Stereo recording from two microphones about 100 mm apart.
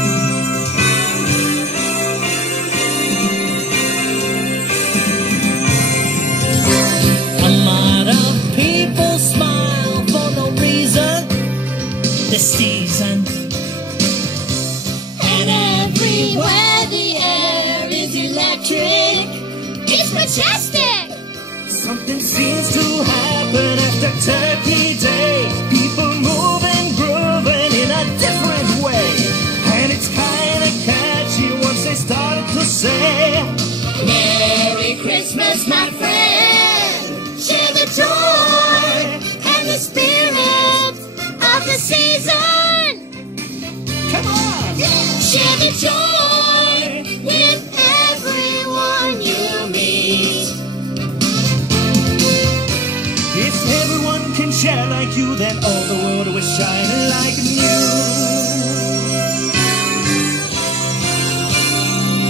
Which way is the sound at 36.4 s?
35° left (ahead or behind).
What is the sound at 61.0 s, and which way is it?
Music, 90° left.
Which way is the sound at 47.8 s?
35° left (ahead or behind).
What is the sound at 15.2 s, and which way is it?
Music, 55° right (ahead or behind).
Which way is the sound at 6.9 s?
55° right (ahead or behind).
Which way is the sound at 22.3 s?
25° right (ahead or behind).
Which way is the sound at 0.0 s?
90° left.